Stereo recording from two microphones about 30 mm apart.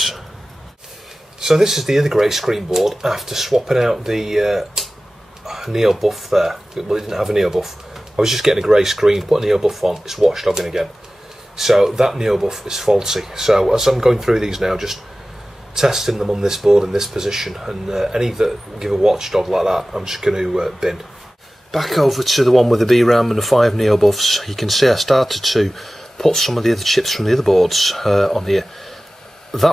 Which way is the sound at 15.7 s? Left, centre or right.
Centre.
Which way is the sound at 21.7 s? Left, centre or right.
Centre.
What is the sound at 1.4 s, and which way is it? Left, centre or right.
Speech, centre.